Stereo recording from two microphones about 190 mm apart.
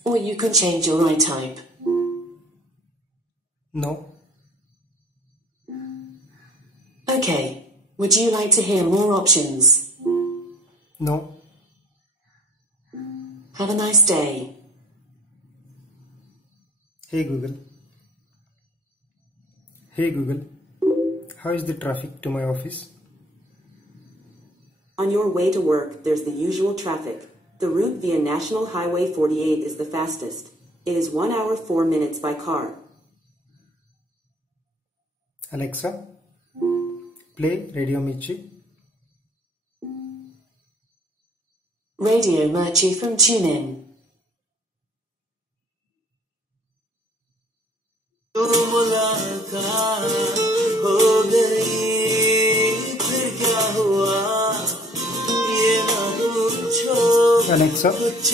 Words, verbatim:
Or you can change your eye type. No. Okay. Would you like to hear more options? No. Have a nice day. Hey Google. Hey Google. How is the traffic to my office? On your way to work, there's the usual traffic. The route via National Highway forty-eight is the fastest. It is one hour four minutes by car. Alexa, play Radio Mirchi. Radio Mirchi from TuneIn. Alexa,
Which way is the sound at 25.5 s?
20° right (ahead or behind).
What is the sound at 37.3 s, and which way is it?
Speech, 10° left (ahead or behind).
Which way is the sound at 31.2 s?
25° right (ahead or behind).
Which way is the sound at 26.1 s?
Centre (ahead or behind).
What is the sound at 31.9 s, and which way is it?
A man's voice, centre (ahead or behind).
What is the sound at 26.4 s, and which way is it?
Speech, 20° right (ahead or behind).